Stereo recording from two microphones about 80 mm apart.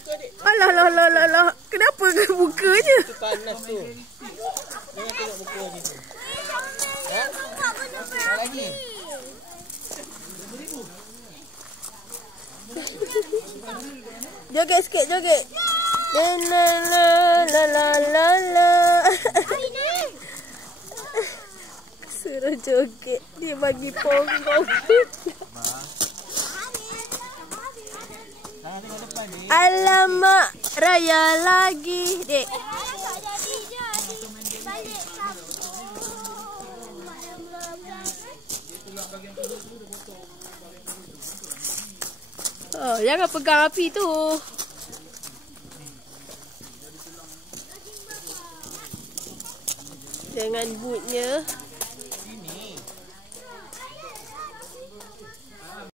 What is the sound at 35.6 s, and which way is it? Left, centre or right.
Chicken, right.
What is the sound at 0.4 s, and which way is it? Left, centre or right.
Speech, right.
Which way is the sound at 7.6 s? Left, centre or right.
Left.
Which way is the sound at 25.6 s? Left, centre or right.
Right.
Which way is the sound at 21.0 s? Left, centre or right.
Left.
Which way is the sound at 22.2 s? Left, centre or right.
Left.